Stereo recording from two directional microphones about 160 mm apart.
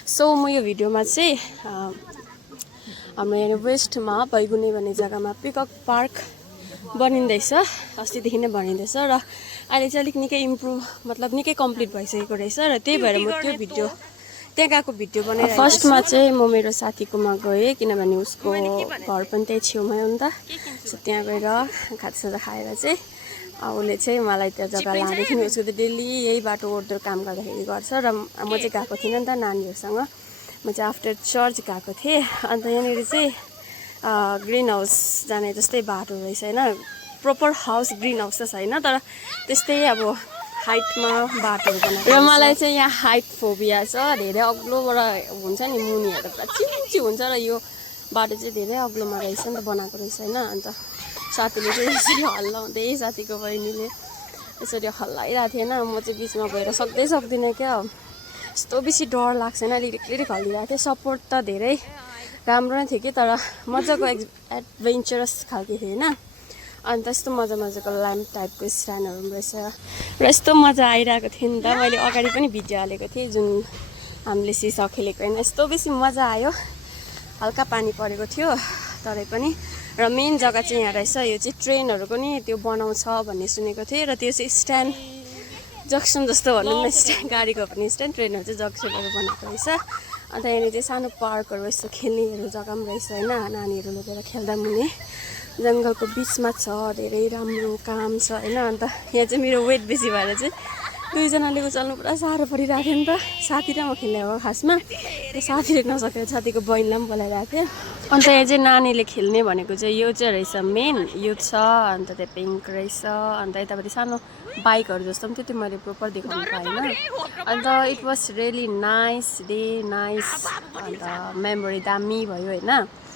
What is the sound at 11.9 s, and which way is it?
Speech, 50° left (ahead or behind).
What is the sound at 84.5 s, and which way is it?
Speech, 20° left (ahead or behind).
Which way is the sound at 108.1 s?
40° left (ahead or behind).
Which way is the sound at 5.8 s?
40° left (ahead or behind).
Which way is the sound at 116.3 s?
15° right (ahead or behind).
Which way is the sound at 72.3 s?
50° left (ahead or behind).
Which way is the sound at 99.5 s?
10° left (ahead or behind).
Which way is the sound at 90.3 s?
25° left (ahead or behind).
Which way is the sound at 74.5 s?
50° left (ahead or behind).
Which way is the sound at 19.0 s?
40° left (ahead or behind).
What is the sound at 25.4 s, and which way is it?
Speech, 25° left (ahead or behind).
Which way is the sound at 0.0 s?
25° left (ahead or behind).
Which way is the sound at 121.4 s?
25° left (ahead or behind).